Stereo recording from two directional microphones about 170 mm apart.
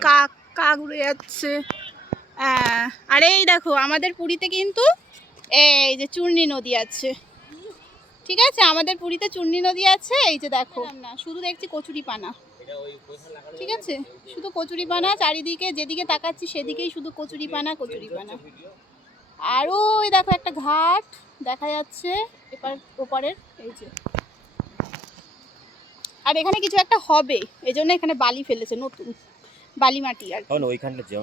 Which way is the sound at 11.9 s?
5° left (ahead or behind).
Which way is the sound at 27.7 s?
35° left (ahead or behind).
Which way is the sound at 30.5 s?
60° right (ahead or behind).